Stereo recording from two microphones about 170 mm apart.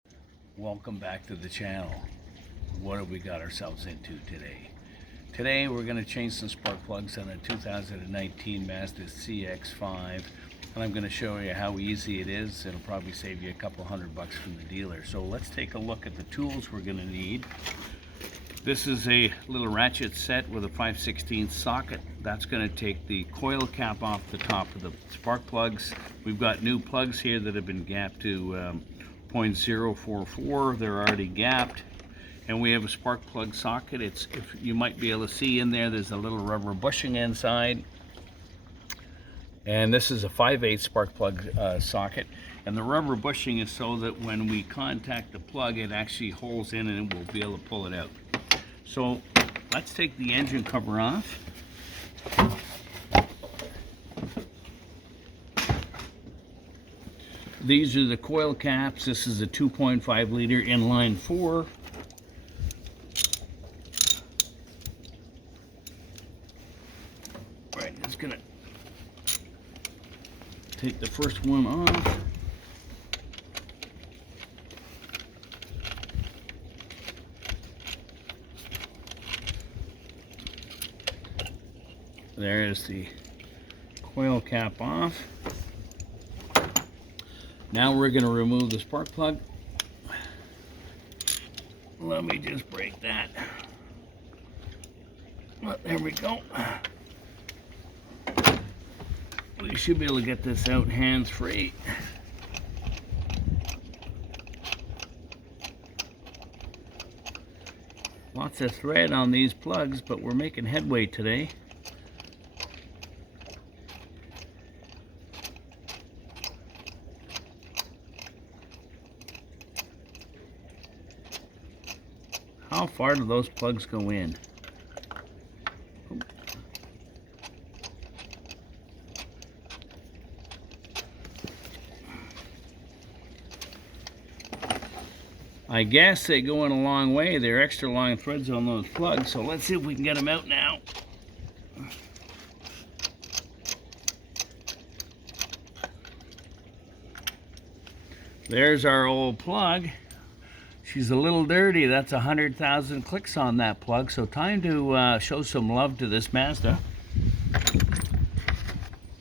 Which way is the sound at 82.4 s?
15° left (ahead or behind).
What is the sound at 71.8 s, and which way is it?
Speech, 15° left (ahead or behind).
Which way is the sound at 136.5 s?
15° left (ahead or behind).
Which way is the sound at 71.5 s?
35° left (ahead or behind).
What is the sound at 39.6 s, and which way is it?
Speech, 10° left (ahead or behind).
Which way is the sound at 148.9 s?
Centre (ahead or behind).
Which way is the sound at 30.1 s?
5° left (ahead or behind).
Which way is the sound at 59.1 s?
25° left (ahead or behind).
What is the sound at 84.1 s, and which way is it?
Speech, 15° left (ahead or behind).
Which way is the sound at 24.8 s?
5° left (ahead or behind).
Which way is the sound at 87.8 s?
40° left (ahead or behind).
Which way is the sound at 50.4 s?
10° left (ahead or behind).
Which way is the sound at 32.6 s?
15° left (ahead or behind).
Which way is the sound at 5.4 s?
Centre (ahead or behind).